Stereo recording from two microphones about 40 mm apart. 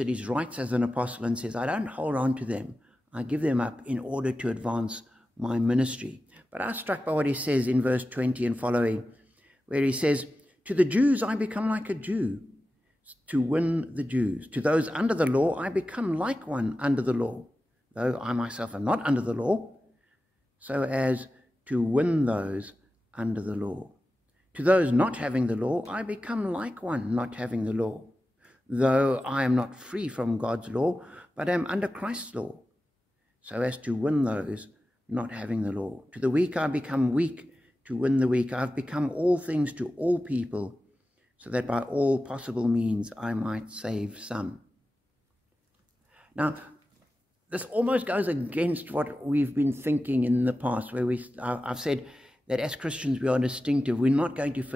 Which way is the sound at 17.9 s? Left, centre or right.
Right.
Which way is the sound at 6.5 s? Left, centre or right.
Right.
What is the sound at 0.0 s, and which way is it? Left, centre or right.
Speech, right.